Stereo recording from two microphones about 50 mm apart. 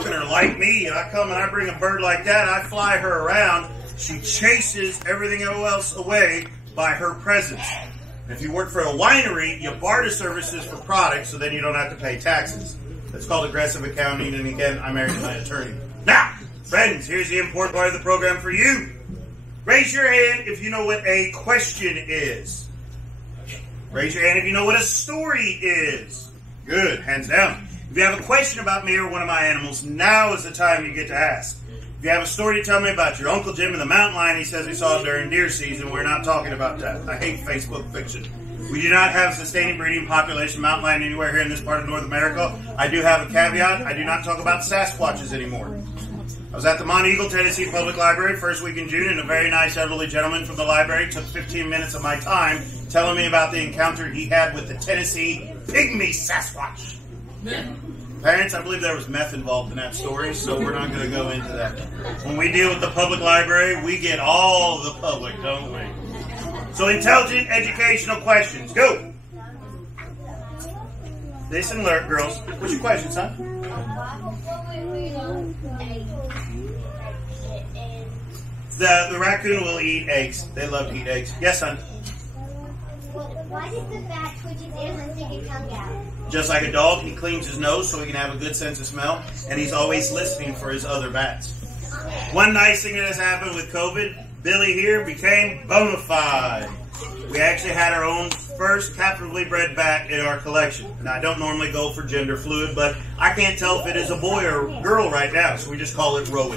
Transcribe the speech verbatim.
are like me. I come and I bring a bird like that, I fly her around. She chases everything else away by her presence. If you work for a winery, you barter services for products so then you don't have to pay taxes. That's called aggressive accounting, and again, I married my attorney. Now, friends, here's the important part of the program for you. Raise your hand if you know what a question is. Raise your hand if you know what a story is. Good, hands down. If you have a question about me or one of my animals, now is the time you get to ask. If you have a story to tell me about your Uncle Jim and the mountain lion he says he saw during deer season, we're not talking about that. I hate Facebook fiction. We do not have sustaining breeding population mountain lion anywhere here in this part of North America. I do have a caveat. I do not talk about Sasquatches anymore. I was at the Monteagle, Tennessee Public Library first week in June, and a very nice elderly gentleman from the library took fifteen minutes of my time telling me about the encounter he had with the Tennessee Pygmy Sasquatch. Parents, I believe there was meth involved in that story, so we're not going to go into that. When we deal with the public library, we get all the public, don't we? So intelligent educational questions. Go! Listen, learn, girls. What's your question, son? The, the raccoon will eat eggs. They love to eat eggs. Yes, son? Why does the bat twitch his ears and stick his tongue out? Just like a dog, he cleans his nose so he can have a good sense of smell, and he's always listening for his other bats. One nice thing that has happened with COVID, Billy here became bona fide. We actually had our own first captively bred bat in our collection. And I don't normally go for gender fluid, but I can't tell if it is a boy or girl right now, so we just call it Rowan.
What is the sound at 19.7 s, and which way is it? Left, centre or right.
A man's voice, centre.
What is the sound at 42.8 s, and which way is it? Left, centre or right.
A man's voice, centre.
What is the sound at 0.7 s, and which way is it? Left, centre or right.
A man's voice, centre.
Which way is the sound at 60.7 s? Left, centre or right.
Centre.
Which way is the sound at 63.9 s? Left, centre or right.
Centre.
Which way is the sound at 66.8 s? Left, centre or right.
Centre.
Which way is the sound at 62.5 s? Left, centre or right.
Centre.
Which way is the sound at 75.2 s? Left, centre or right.
Centre.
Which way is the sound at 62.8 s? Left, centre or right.
Centre.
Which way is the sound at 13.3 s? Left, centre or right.
Centre.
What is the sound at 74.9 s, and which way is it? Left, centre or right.
A woman's voice, centre.